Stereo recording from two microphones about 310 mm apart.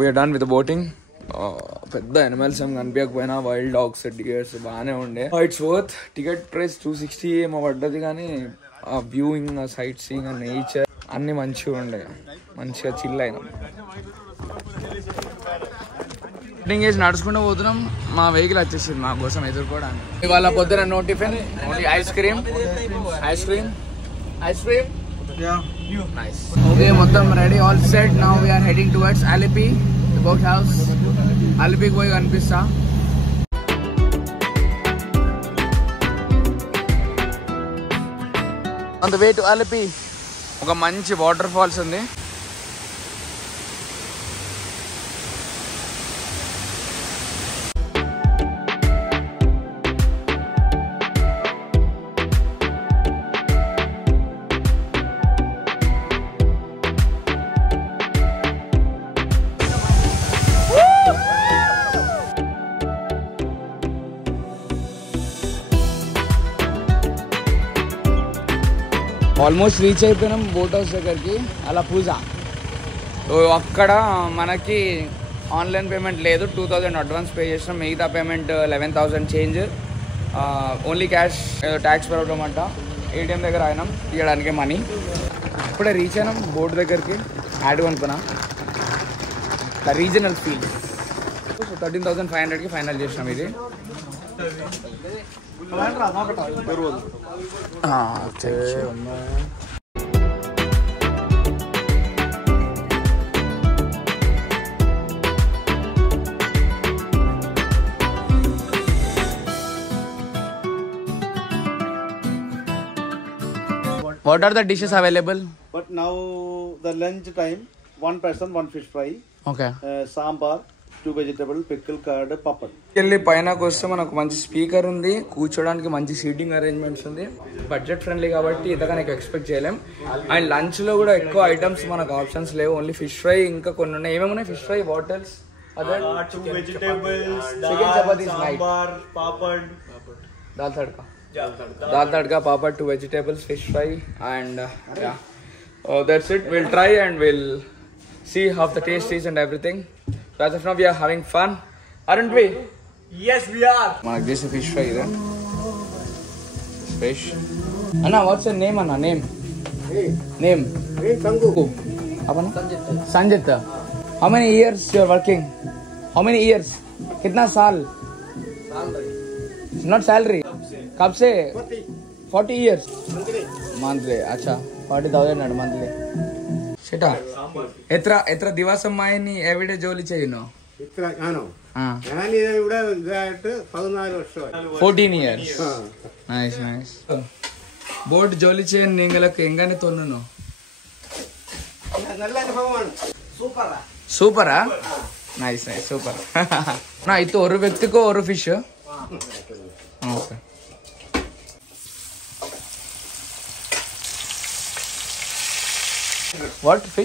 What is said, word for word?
We are done with the boating. పెద్ద animals ఏం కనిపించకపోయినా wild dogs dears బాగానే ఉండే. It's worth. Ticket price two sixty ఏమో పడ్డది, కానీ ఆ వ్యూయింగ్, ఆ సైట్ సీయింగ్, ఆ నేచర్ అన్ని మంచిగా ఉండే. మంచిగా చిల్ అయినాం. బోటింగ్ చేసి నడుచుకుంటూ పోతున్నాం. మా వెహికల్ వచ్చేసింది మా కోసం ఎదుర్కోవడానికి. ఇవాళ పొద్దున no tiffin, only ice cream ice cream ice cream nice. Okay, మొత్తం ready, all set. Now we're heading towards Alleppey boat house. అలిపికి పోయి కనిపిస్తా. On the way to Alleppey ఒక మంచి వాటర్ ఫాల్స్ ఉంది. ఆల్మోస్ట్ రీచ్ అయిపోయినాం బోట్ హౌస్ దగ్గరికి, అలా పూజా. అక్కడ మనకి ఆన్లైన్ పేమెంట్ లేదు, టూ థౌజండ్ అడ్వాన్స్ పే చేసినాం. మిగతా payment eleven thousand change, only cash. Tax problem అంట. ఏటీఎం దగ్గర అయినాం తీయడానికి మనీ. ఇప్పుడే రీచ్ అయినాం బోట్ దగ్గరికి. యాడ్ అనుకున్నా regional feel. So thirteen thousand five హండ్రెడ్కి ఫైనల్ చేసినాం. ఇది What are the dishes available? But now the lunch time, one person, one fish fry. Okay. Uh, sambar, two vegetable, pickle, curd, papad. Kelli paina koste manaku manchi speaker undi, కూర్చోడానికి మంచి seating arrangements ఉంది. Budget friendly కాబట్టి ఇంతగా నాకు expect చేయలేం. And lunch లో కూడా ఎక్కువ ఐటమ్స్ మనకు ఆప్షన్స్ లేవు. ఓన్లీ ఫిష్ ఫ్రై ఇంకా కొన్ని ఉన్నాయి. ఏమేమి ఉన్నాయి? Fish fry, waters, other two vegetables, chicken chapati, sambar, papad, dal tadka. Dal tadka, papad, two vegetables, fish fry, and uh, yeah, oh, that's it. We'll try and we'll see how the taste is and everything. So as of now, we are having fun, aren't we? Yes, we are. Mark this fish fry then. Fish. Anna, what's your name, Anna? Name. Hey. Name. Hey, Sangu. Apana? Sanjita. Sanjita. How many years you are working? How many years? Kitna saal? Salary. It's not salary. कब से? forty years. Monthly. अच्छा, forty thousand and monthly. Shita. एत्रा एत्रा दिवसम Mayani everyday जोली चाहिए no. इतना आनो. हाँ. यहाँ नहीं है उड़ा जाट पौनार वर्ष. fourteen years. Nice nice. Boat जोली चाहिए निंगला केंगा ने तोड़नो नो. नल्ला ने भगवान. Super आ. Super आ? Nice nice super. ना इतो और व्यक्ति को और fish. Okay. What fish?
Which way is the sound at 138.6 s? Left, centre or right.
Centre.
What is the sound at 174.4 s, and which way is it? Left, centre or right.
Speech, centre.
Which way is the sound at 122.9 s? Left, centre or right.
Centre.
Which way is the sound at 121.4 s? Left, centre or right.
Centre.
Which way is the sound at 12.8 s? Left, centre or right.
Centre.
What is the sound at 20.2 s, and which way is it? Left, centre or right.
Speech, centre.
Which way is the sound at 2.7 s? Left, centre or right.
Centre.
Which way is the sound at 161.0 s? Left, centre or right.
Centre.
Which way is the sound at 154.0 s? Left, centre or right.
Centre.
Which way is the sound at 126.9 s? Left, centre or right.
Centre.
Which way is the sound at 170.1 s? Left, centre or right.
Centre.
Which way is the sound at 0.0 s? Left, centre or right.
Centre.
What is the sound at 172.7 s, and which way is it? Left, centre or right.
Music, centre.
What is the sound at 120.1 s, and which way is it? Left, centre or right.
Speech, left.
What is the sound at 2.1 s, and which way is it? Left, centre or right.
A man's voice, left.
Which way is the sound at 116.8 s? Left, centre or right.
Centre.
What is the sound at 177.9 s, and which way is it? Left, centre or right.
A man's voice, centre.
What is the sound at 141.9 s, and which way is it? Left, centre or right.
A man's voice, centre.